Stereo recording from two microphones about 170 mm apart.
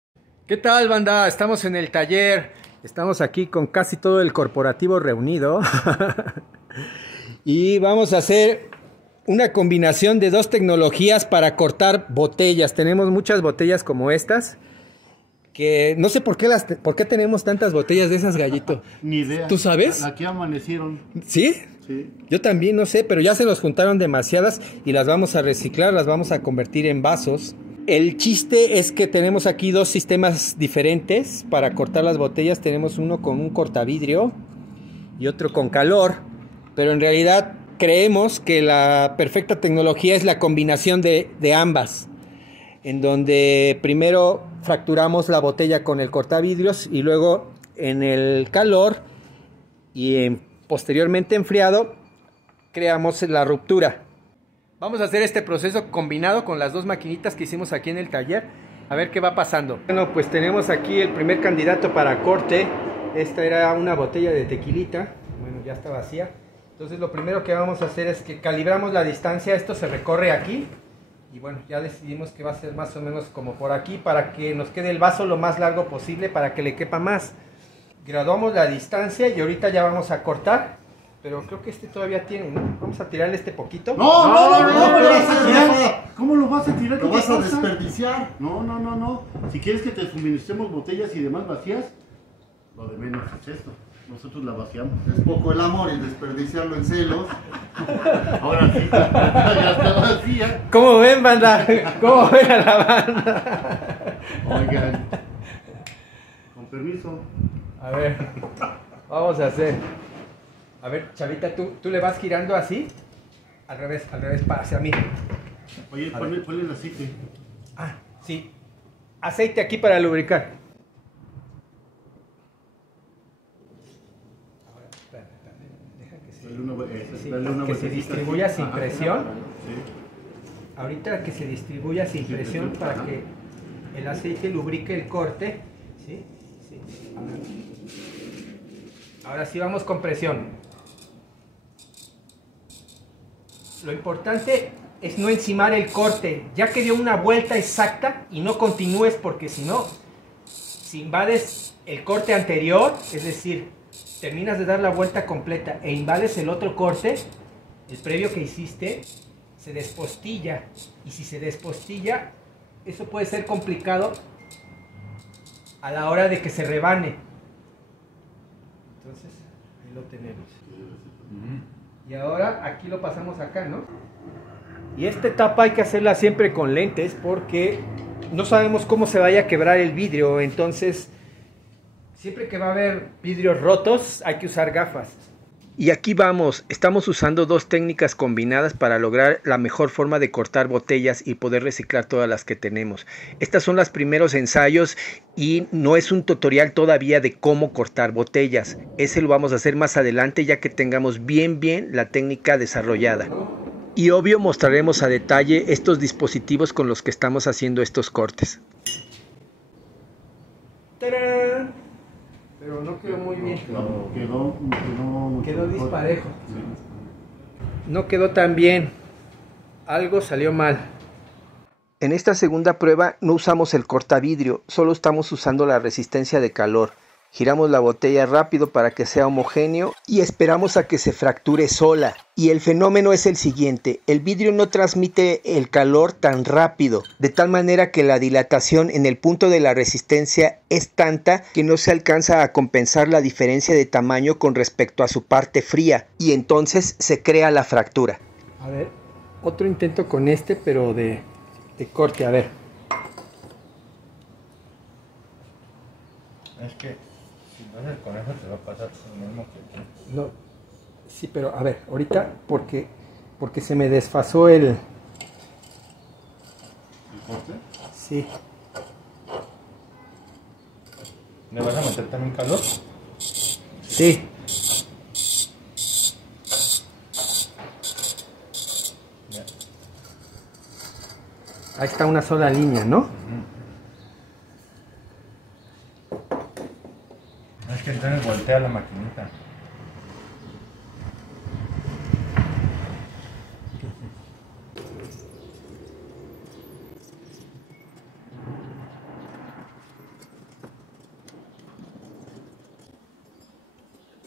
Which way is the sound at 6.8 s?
30° left (ahead or behind).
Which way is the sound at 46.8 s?
25° left (ahead or behind).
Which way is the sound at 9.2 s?
45° left (ahead or behind).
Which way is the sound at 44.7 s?
20° left (ahead or behind).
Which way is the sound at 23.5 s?
35° left (ahead or behind).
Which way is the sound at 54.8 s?
5° right (ahead or behind).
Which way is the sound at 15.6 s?
40° left (ahead or behind).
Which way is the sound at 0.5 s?
10° right (ahead or behind).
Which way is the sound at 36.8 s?
30° left (ahead or behind).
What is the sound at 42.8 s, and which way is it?
Speech, 45° left (ahead or behind).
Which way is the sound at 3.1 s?
5° left (ahead or behind).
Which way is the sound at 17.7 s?
40° left (ahead or behind).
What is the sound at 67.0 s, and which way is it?
Speech, 5° left (ahead or behind).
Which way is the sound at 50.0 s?
15° left (ahead or behind).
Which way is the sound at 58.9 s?
10° right (ahead or behind).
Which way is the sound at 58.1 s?
20° right (ahead or behind).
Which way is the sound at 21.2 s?
50° left (ahead or behind).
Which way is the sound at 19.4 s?
50° left (ahead or behind).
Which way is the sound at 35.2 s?
20° left (ahead or behind).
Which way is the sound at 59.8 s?
5° left (ahead or behind).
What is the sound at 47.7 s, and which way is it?
Speech, 15° left (ahead or behind).